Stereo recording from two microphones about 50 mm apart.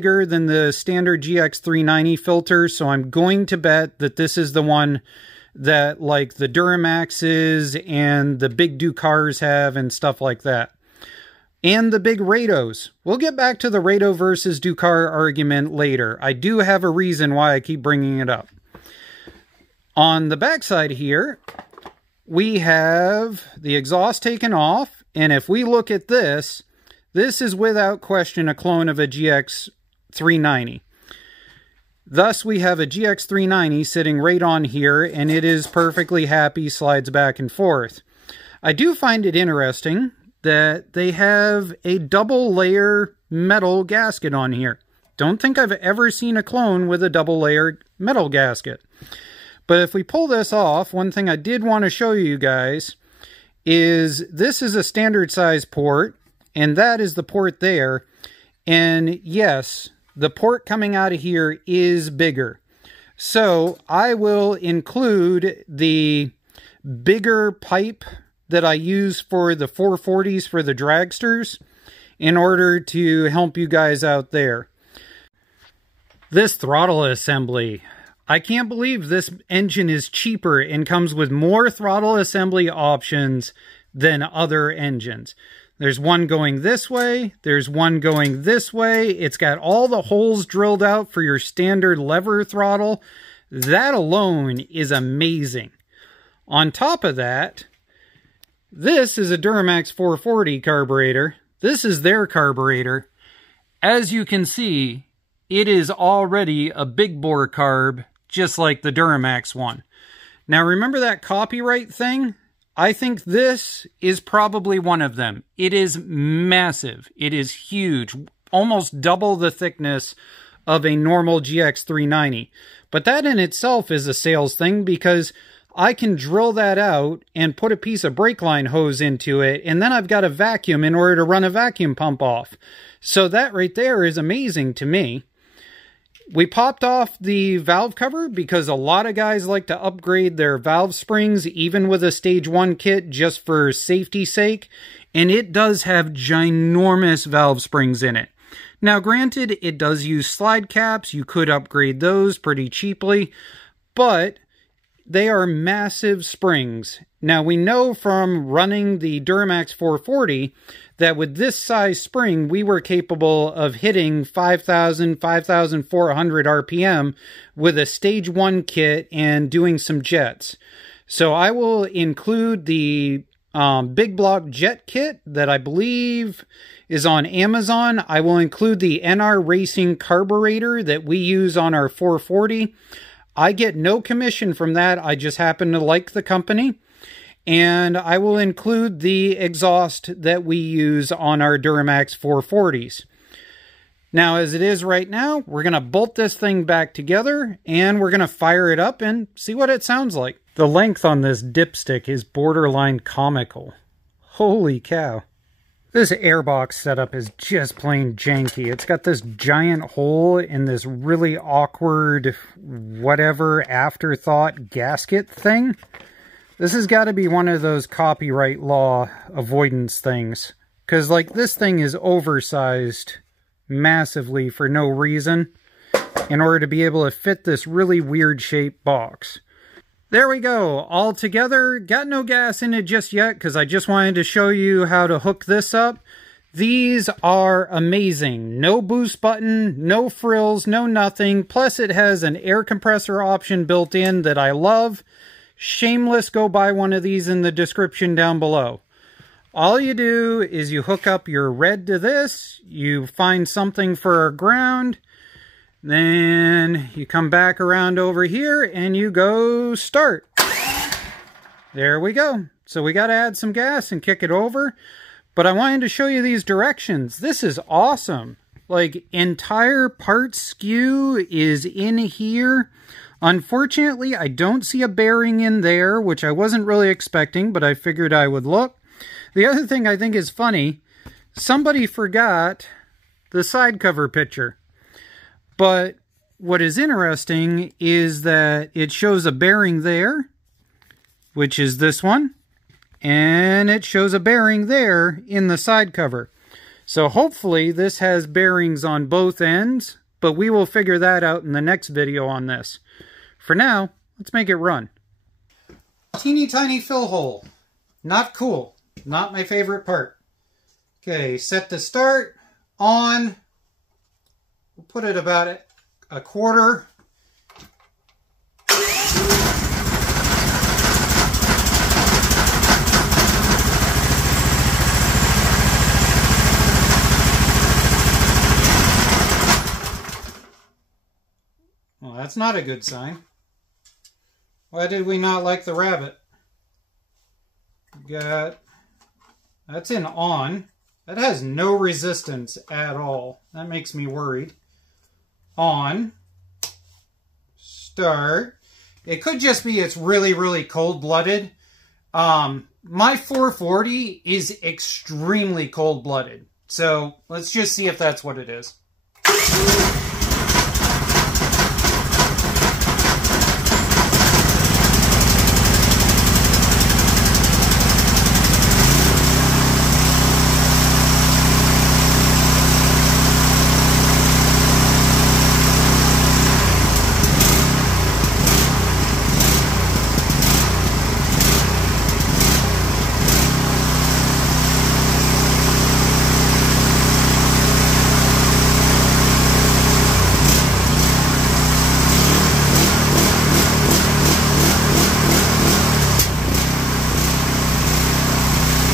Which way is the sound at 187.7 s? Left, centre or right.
Left.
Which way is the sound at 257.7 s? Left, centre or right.
Left.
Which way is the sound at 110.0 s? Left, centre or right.
Left.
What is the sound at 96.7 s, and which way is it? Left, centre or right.
Speech, left.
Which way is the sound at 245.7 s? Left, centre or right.
Left.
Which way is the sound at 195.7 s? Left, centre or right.
Left.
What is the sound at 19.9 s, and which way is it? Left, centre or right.
Speech, left.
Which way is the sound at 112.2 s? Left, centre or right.
Left.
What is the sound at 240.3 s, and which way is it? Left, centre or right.
Speech, left.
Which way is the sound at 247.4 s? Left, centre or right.
Left.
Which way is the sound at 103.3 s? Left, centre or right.
Left.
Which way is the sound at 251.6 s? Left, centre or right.
Left.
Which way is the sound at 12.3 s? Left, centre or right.
Centre.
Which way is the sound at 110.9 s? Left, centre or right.
Left.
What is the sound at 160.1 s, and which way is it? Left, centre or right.
Speech, left.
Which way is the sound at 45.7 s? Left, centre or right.
Left.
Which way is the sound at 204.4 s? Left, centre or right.
Left.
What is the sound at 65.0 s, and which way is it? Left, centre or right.
Speech, left.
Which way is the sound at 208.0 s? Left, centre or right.
Left.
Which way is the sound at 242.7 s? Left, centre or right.
Left.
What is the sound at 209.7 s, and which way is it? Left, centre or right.
Speech, left.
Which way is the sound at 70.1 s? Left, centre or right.
Centre.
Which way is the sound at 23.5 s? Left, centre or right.
Left.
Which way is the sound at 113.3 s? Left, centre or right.
Left.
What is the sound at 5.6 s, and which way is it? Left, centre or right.
Speech, left.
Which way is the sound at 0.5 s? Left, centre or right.
Left.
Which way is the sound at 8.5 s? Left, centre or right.
Left.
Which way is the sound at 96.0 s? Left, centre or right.
Left.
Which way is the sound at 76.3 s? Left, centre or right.
Left.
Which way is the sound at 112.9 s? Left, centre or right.
Left.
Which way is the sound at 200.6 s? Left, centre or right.
Left.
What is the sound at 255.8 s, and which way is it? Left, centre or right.
Speech, left.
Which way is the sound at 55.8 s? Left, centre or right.
Left.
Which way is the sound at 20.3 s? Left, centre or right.
Left.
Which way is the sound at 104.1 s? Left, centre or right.
Left.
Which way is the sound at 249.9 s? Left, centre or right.
Left.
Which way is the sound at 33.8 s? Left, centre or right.
Left.